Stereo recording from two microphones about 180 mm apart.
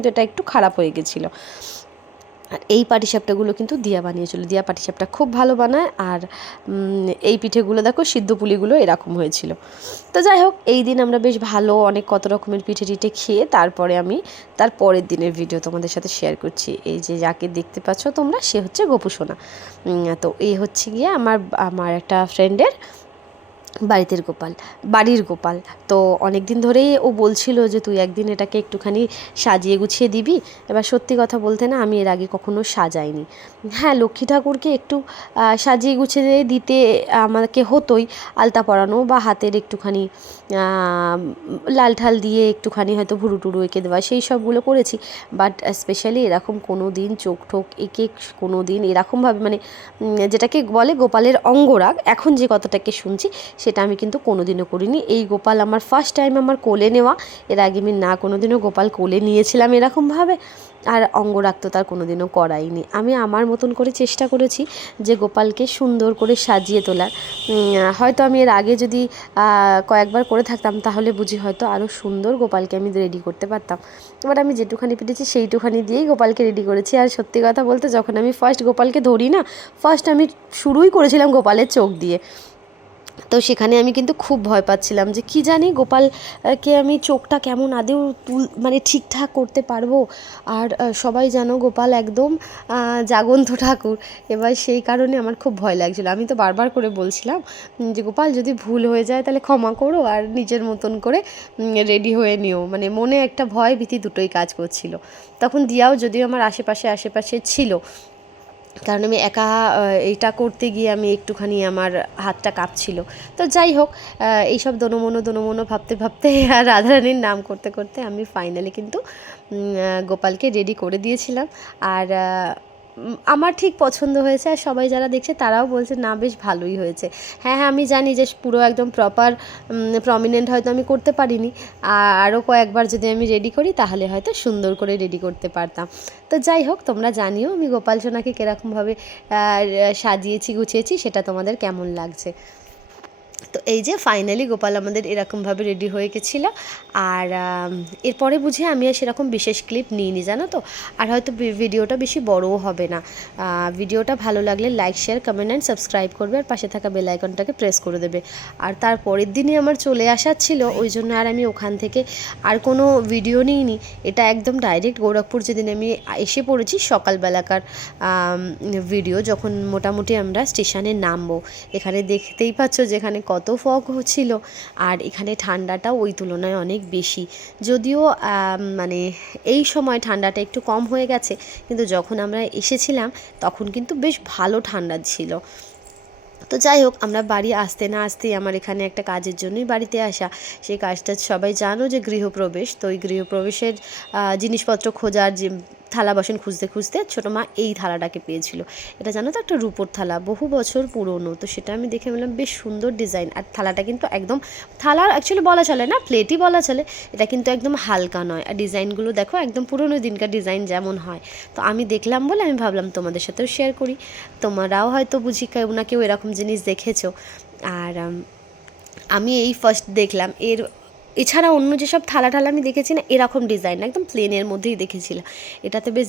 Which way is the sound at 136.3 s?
15° right (ahead or behind).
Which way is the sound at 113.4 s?
15° right (ahead or behind).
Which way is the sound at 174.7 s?
30° right (ahead or behind).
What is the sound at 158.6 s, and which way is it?
A woman's voice, 15° right (ahead or behind).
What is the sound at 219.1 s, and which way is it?
A woman's voice, 20° right (ahead or behind).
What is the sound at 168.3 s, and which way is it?
A woman's voice, 10° right (ahead or behind).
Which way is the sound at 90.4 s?
25° right (ahead or behind).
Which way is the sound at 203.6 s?
15° right (ahead or behind).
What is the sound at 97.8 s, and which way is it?
Speech, 15° right (ahead or behind).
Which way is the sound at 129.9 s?
15° right (ahead or behind).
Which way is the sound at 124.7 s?
25° right (ahead or behind).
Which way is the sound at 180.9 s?
20° right (ahead or behind).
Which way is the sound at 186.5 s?
15° right (ahead or behind).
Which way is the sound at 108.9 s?
15° right (ahead or behind).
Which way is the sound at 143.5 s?
10° right (ahead or behind).